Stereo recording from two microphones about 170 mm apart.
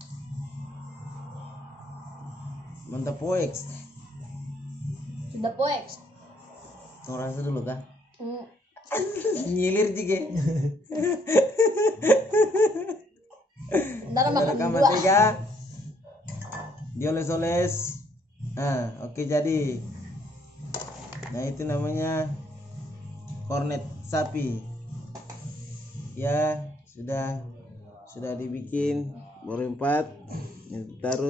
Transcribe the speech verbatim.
Mantap poeks. Sudah poeks. Kau rasa dulu kah? Hmm. Nyilir juga. Ntar makan dua. Tiga. Dioles-oles. Nah, oke jadi. Nah itu namanya kornet sapi. Ya sudah sudah dibikin baru empat. Taruh.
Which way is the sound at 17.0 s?
15° left (ahead or behind).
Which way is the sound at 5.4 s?
35° right (ahead or behind).